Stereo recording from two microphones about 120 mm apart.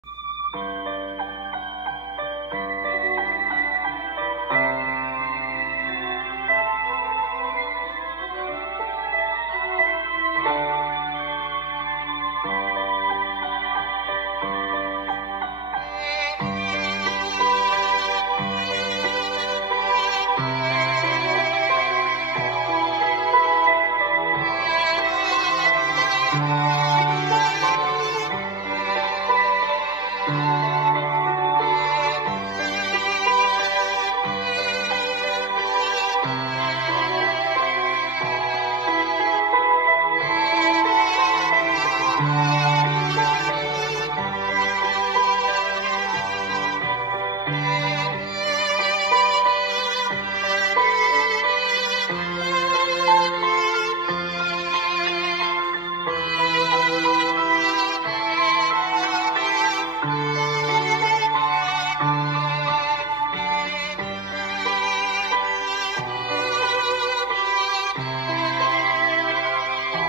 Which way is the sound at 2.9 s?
30° right (ahead or behind).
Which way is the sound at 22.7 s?
35° right (ahead or behind).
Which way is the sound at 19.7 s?
40° right (ahead or behind).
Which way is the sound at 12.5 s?
30° right (ahead or behind).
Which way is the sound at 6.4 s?
30° right (ahead or behind).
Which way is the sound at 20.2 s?
30° right (ahead or behind).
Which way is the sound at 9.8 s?
30° right (ahead or behind).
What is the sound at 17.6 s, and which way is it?
Music, 35° right (ahead or behind).